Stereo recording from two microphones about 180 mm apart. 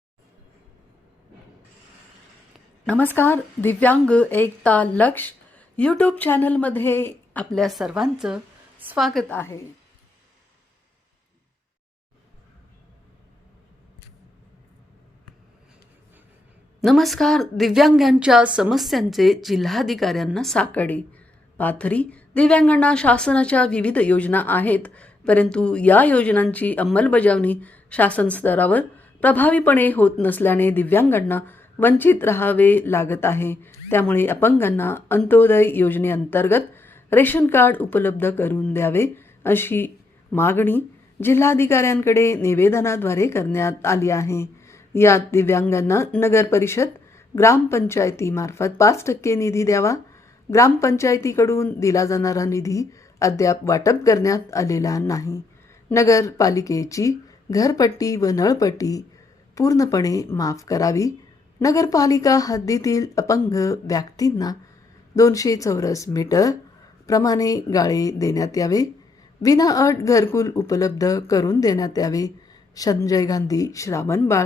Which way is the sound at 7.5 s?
Centre (ahead or behind).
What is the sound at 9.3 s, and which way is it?
Speech, 15° left (ahead or behind).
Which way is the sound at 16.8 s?
Centre (ahead or behind).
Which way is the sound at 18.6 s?
Centre (ahead or behind).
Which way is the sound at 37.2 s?
10° left (ahead or behind).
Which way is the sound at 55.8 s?
15° left (ahead or behind).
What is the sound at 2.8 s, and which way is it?
Speech, 10° left (ahead or behind).